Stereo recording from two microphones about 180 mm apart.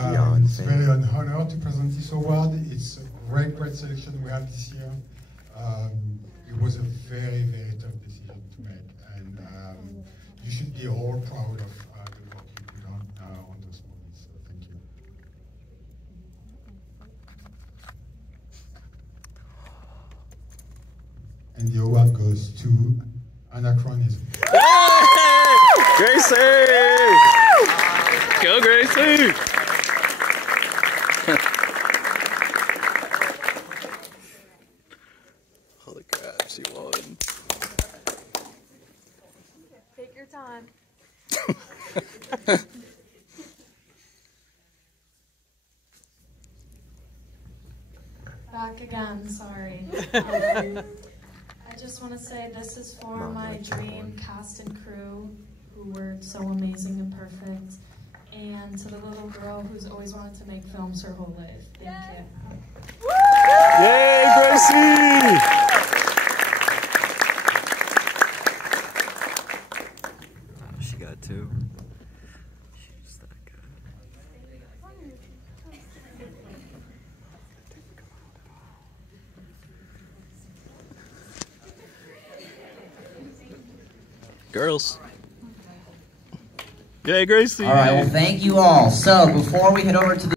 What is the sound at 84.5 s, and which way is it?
Speech, 15° left (ahead or behind).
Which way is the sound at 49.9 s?
Centre (ahead or behind).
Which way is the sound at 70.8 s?
15° left (ahead or behind).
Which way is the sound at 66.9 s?
Centre (ahead or behind).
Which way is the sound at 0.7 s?
20° right (ahead or behind).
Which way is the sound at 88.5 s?
10° right (ahead or behind).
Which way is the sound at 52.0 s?
20° right (ahead or behind).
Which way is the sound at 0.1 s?
20° left (ahead or behind).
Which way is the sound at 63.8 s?
20° left (ahead or behind).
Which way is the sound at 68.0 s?
5° left (ahead or behind).